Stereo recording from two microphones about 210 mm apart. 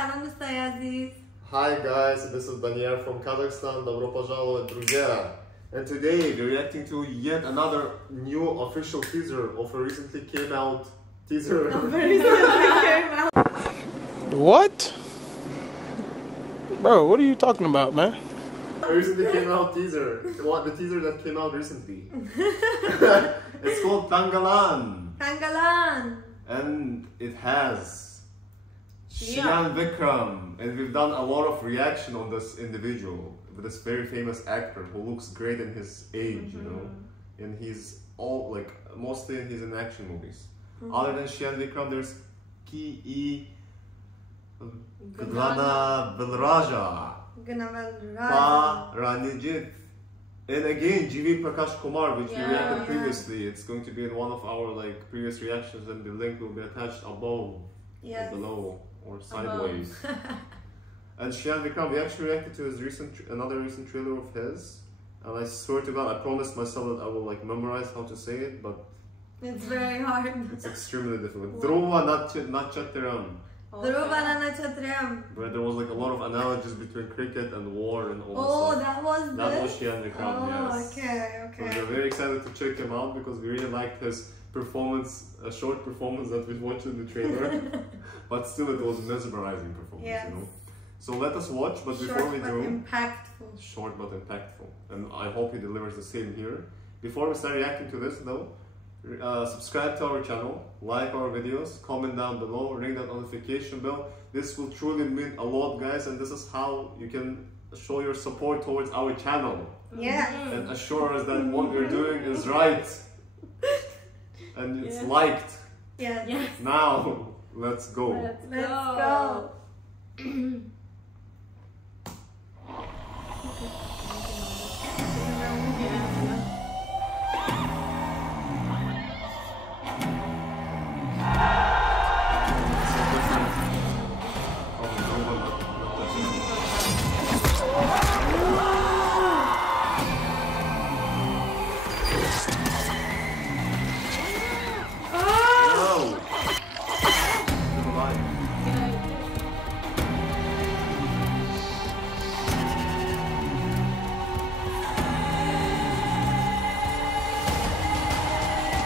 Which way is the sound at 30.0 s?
15° right (ahead or behind).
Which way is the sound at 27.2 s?
15° right (ahead or behind).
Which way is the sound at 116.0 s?
Centre (ahead or behind).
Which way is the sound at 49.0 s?
15° right (ahead or behind).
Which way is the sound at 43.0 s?
15° right (ahead or behind).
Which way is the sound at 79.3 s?
15° right (ahead or behind).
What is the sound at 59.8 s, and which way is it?
A man's voice, 5° right (ahead or behind).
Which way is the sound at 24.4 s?
20° right (ahead or behind).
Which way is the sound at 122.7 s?
Centre (ahead or behind).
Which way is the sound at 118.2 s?
Centre (ahead or behind).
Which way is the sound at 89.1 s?
15° right (ahead or behind).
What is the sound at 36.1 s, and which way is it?
A man's voice, 15° right (ahead or behind).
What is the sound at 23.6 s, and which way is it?
Speech, centre (ahead or behind).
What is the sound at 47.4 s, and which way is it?
A man's voice, 5° right (ahead or behind).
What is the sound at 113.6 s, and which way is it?
Hiccup, 5° right (ahead or behind).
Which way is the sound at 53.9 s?
20° right (ahead or behind).